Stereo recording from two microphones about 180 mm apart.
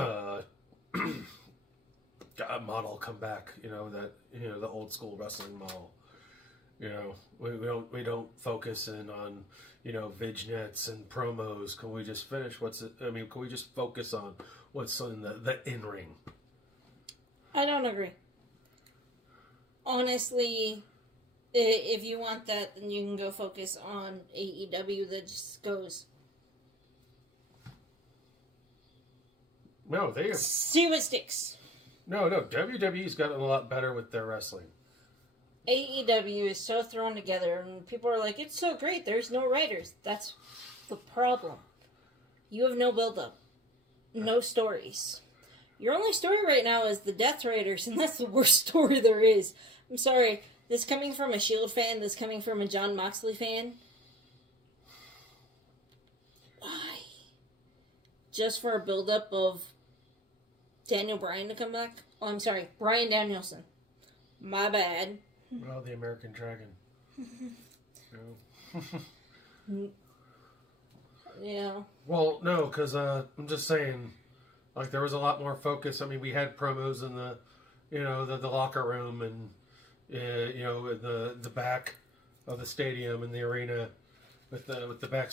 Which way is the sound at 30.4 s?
35° right (ahead or behind).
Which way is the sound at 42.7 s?
25° right (ahead or behind).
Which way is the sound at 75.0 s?
10° left (ahead or behind).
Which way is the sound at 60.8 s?
25° right (ahead or behind).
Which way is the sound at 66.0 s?
5° right (ahead or behind).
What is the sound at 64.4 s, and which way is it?
Speech, 30° right (ahead or behind).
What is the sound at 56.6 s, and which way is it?
Cough, 25° right (ahead or behind).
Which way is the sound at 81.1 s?
10° left (ahead or behind).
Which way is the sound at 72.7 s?
10° left (ahead or behind).